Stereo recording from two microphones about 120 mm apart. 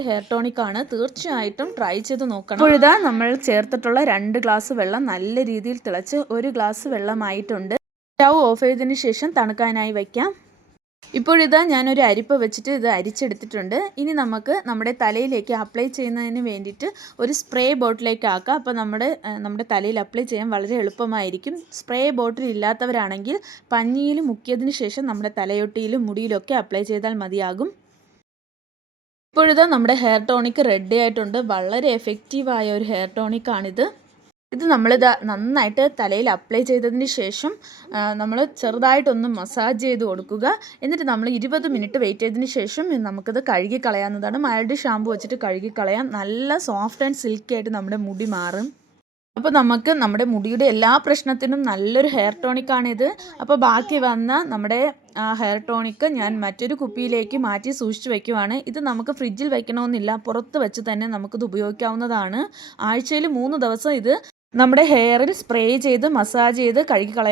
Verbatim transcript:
Hair tonic ആണ്, തീർച്ചയായിട്ടും try ചെയ്ത് നോക്കണം. ഇപ്പോഴിതാ നമ്മൾ ചേർത്തിട്ടുള്ള രണ്ട് ഗ്ലാസ് വെള്ളം നല്ല രീതിയിൽ തിളച്ച് ഒരു ഗ്ലാസ് വെള്ളമായിട്ടുണ്ട്. സ്റ്റൗ ഓഫ് ചെയ്തതിന് ശേഷം തണുക്കാനായി വയ്ക്കാം. ഇപ്പോഴിതാ ഞാനൊരു അരിപ്പ വെച്ചിട്ട് ഇത് അരിച്ചെടുത്തിട്ടുണ്ട്. ഇനി നമുക്ക് നമ്മുടെ തലയിലേക്ക് അപ്ലൈ ചെയ്യുന്നതിന് വേണ്ടിയിട്ട് ഒരു സ്പ്രേ ബോട്ടിലേക്ക് ആക്കാം. അപ്പോൾ നമ്മുടെ നമ്മുടെ തലയിൽ അപ്ലൈ ചെയ്യാൻ വളരെ എളുപ്പമായിരിക്കും. സ്പ്രേ ബോട്ടിൽ ഇല്ലാത്തവരാണെങ്കിൽ പഞ്ഞിയിൽ മുക്കിയതിന് ശേഷം നമ്മുടെ തലയൊട്ടിയിലും മുടിയിലൊക്കെ അപ്ലൈ ചെയ്താൽ മതിയാകും. ഇപ്പോഴിതാ നമ്മുടെ ഹെയർ ടോണിക് റെഡി ആയിട്ടുണ്ട്. വളരെ എഫക്റ്റീവായ ഒരു ഹെയർ ടോണിക്കാണിത്. ഇത് നമ്മളിത് നന്നായിട്ട് തലയിൽ അപ്ലൈ ചെയ്തതിന് ശേഷം നമ്മൾ ചെറുതായിട്ടൊന്ന് മസാജ് ചെയ്ത് കൊടുക്കുക. എന്നിട്ട് നമ്മൾ ഇരുപത് മിനിറ്റ് വെയിറ്റ് ചെയ്തതിന് ശേഷം നമുക്കിത് കഴുകി കളയാവുന്നതാണ്. മൈൽഡ് ഷാമ്പു വെച്ചിട്ട് കഴുകി കളയാം. നല്ല സോഫ്റ്റ് ആൻഡ് സിൽക്കി ആയിട്ട് നമ്മുടെ മുടി മാറും. അപ്പോൾ നമുക്ക് നമ്മുടെ മുടിയുടെ എല്ലാ പ്രശ്നത്തിനും നല്ലൊരു ഹെയർ ടോണിക്കാണിത്. അപ്പോൾ ബാക്കി വന്ന നമ്മുടെ ഹെയർ ടോണിക്ക് ഞാൻ മറ്റൊരു കുപ്പിയിലേക്ക് മാറ്റി സൂക്ഷിച്ച് വയ്ക്കുവാണ്. ഇത് നമുക്ക് ഫ്രിഡ്ജിൽ വയ്ക്കണമെന്നില്ല, പുറത്ത് വെച്ച് തന്നെ നമുക്കിത് ഉപയോഗിക്കാവുന്നതാണ്. ആഴ്ചയിൽ മൂന്ന് ദിവസം ഇത് നമ്മുടെ ഹെയറിൽ സ്പ്രേ ചെയ്ത് മസാജ് ചെയ്ത് കഴുകി കളയാം.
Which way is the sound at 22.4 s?
35° right (ahead or behind).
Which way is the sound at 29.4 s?
40° right (ahead or behind).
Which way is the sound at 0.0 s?
35° right (ahead or behind).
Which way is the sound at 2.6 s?
25° right (ahead or behind).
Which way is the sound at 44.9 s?
30° right (ahead or behind).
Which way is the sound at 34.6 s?
30° right (ahead or behind).